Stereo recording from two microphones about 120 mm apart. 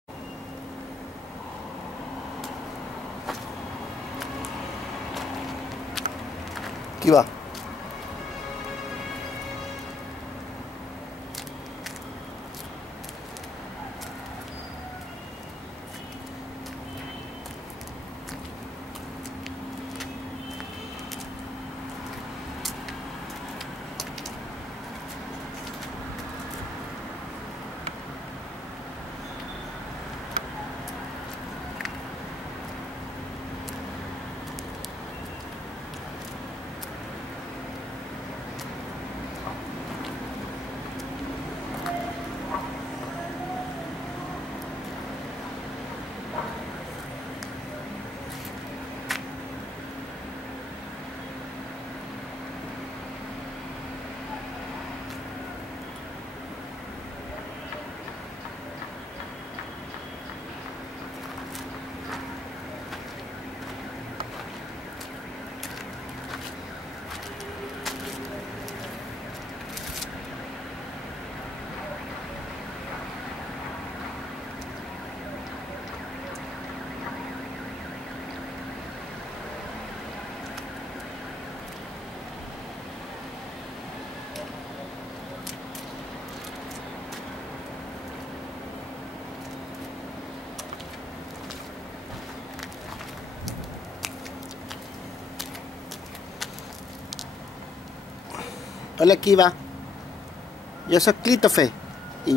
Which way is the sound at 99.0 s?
30° left (ahead or behind).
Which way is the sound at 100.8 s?
30° left (ahead or behind).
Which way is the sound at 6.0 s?
Centre (ahead or behind).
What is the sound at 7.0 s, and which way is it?
Speech, 25° left (ahead or behind).